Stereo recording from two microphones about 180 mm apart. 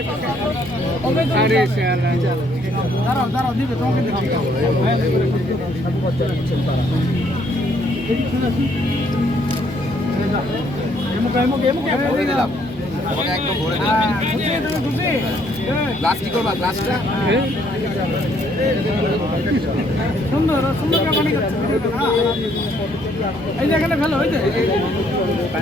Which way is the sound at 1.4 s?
70° right (ahead or behind).